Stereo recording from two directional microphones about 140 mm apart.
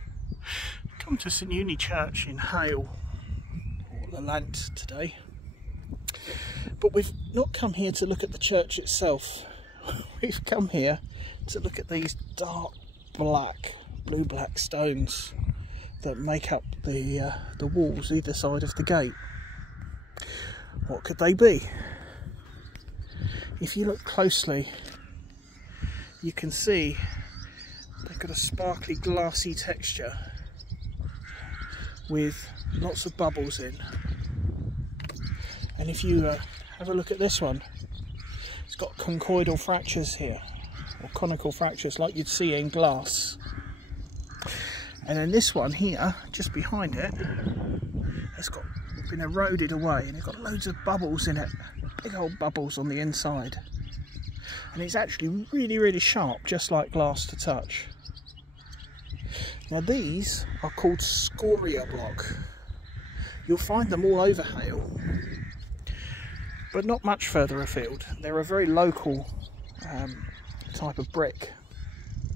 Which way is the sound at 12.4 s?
40° right (ahead or behind).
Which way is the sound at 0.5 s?
5° right (ahead or behind).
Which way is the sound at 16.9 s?
35° right (ahead or behind).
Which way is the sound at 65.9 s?
20° right (ahead or behind).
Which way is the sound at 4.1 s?
30° right (ahead or behind).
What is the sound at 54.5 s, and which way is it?
Speech, 30° right (ahead or behind).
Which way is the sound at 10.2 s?
35° right (ahead or behind).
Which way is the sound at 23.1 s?
35° right (ahead or behind).